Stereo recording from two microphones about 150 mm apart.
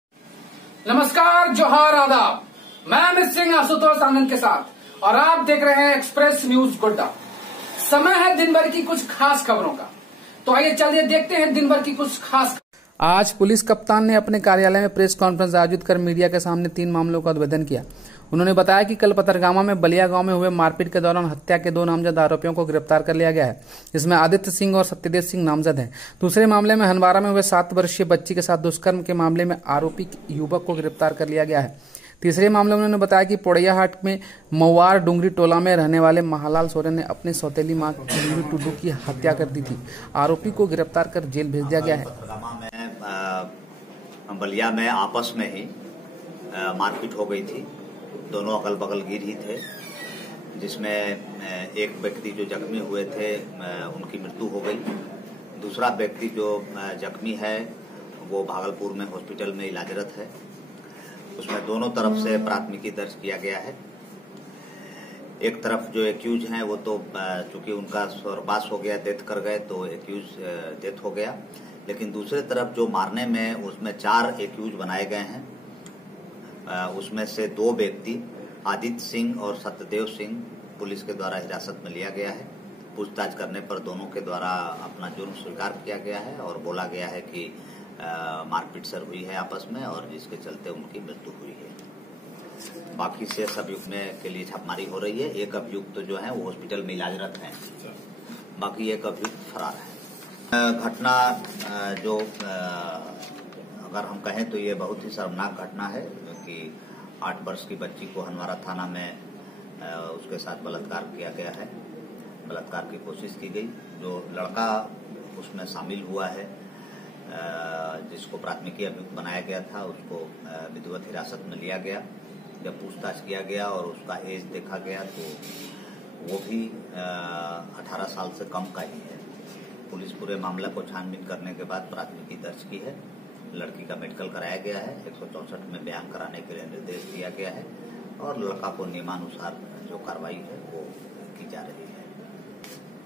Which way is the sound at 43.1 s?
Centre (ahead or behind).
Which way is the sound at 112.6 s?
10° left (ahead or behind).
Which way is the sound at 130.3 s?
10° left (ahead or behind).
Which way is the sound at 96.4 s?
10° left (ahead or behind).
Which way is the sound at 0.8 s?
10° left (ahead or behind).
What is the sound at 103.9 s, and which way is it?
A man's voice, 10° left (ahead or behind).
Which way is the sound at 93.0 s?
5° left (ahead or behind).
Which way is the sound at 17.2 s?
15° right (ahead or behind).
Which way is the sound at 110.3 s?
10° left (ahead or behind).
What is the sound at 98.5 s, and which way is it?
Speech, 5° left (ahead or behind).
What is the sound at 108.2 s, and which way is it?
A man's voice, 10° left (ahead or behind).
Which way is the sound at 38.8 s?
15° right (ahead or behind).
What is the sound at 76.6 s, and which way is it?
Speech, centre (ahead or behind).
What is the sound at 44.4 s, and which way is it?
A man's voice, centre (ahead or behind).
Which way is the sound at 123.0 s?
10° left (ahead or behind).